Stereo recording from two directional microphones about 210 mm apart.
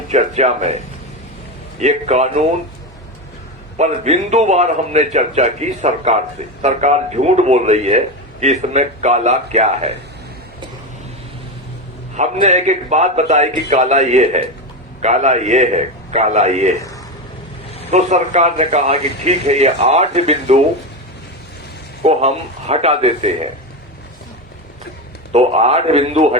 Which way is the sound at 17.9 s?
35° right (ahead or behind).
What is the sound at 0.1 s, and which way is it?
A man's voice, 35° right (ahead or behind).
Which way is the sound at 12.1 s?
35° right (ahead or behind).